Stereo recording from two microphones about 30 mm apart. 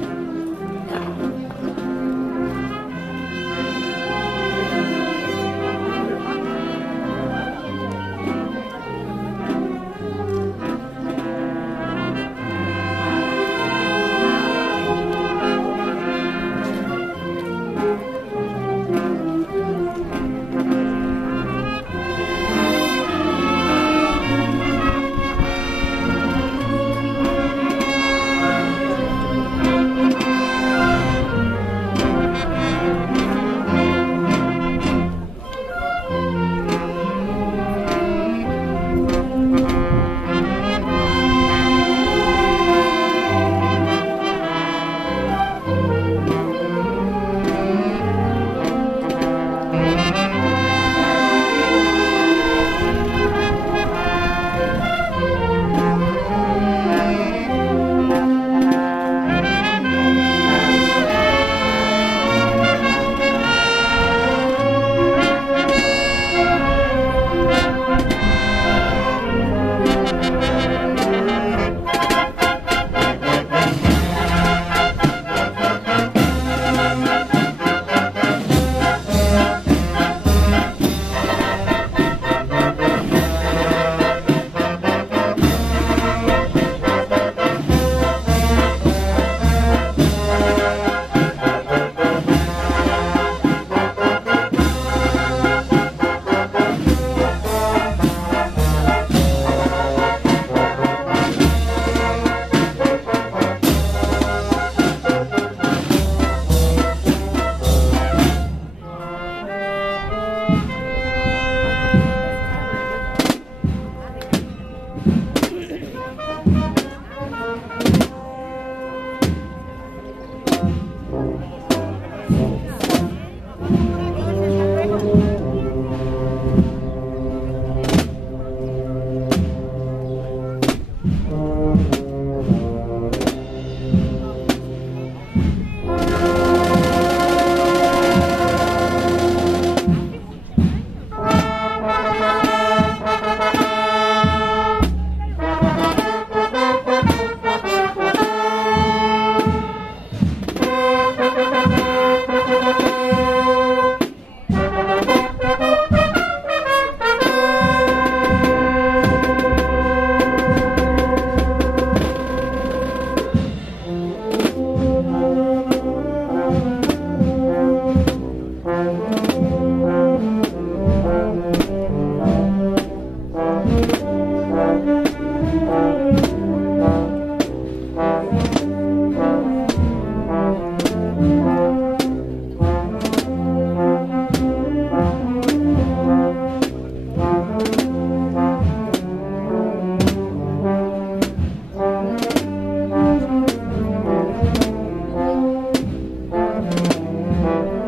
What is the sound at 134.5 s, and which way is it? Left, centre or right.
Music, centre.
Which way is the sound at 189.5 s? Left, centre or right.
Left.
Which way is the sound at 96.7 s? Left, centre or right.
Centre.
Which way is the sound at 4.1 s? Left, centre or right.
Right.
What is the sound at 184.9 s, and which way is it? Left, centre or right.
Brass instrument, left.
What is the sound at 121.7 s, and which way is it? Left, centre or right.
Music, centre.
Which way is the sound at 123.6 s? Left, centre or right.
Left.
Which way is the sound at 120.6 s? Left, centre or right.
Left.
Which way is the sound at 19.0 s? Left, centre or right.
Right.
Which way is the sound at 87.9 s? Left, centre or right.
Right.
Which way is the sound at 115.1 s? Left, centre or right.
Left.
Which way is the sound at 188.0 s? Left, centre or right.
Left.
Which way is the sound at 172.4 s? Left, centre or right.
Centre.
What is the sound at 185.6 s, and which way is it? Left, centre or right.
Music, left.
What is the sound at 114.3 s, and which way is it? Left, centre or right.
Music, centre.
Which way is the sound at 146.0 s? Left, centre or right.
Right.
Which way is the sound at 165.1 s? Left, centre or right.
Centre.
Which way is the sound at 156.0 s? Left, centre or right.
Right.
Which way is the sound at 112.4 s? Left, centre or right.
Centre.